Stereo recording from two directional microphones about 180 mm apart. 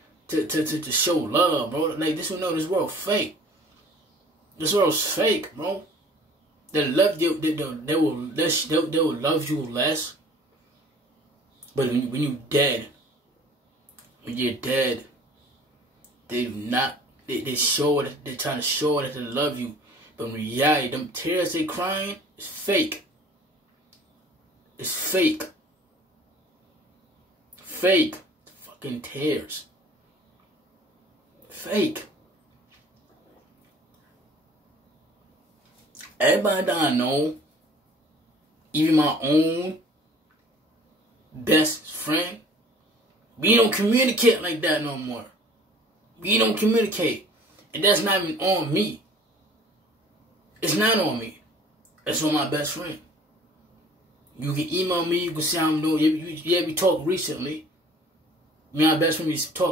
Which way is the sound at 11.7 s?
15° right (ahead or behind).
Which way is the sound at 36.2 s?
10° right (ahead or behind).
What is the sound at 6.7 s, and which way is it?
Speech, 15° right (ahead or behind).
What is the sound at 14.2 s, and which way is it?
Speech, 10° right (ahead or behind).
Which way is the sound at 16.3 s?
10° right (ahead or behind).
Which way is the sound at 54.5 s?
10° right (ahead or behind).